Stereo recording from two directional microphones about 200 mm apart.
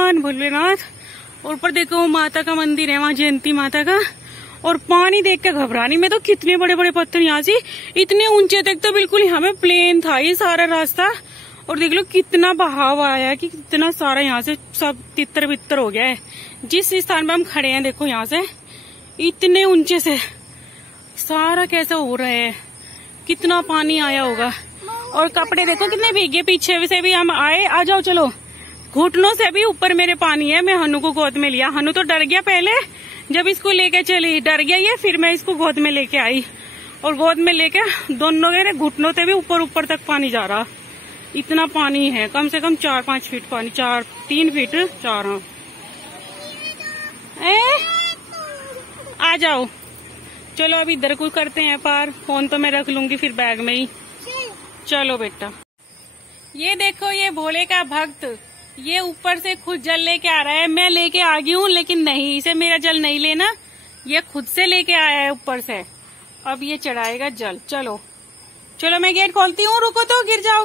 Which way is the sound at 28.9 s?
5° right (ahead or behind).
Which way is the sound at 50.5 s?
20° left (ahead or behind).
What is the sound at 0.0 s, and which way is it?
Speech, 10° right (ahead or behind).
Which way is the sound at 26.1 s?
Centre (ahead or behind).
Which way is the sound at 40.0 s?
Centre (ahead or behind).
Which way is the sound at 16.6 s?
Centre (ahead or behind).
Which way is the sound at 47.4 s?
15° right (ahead or behind).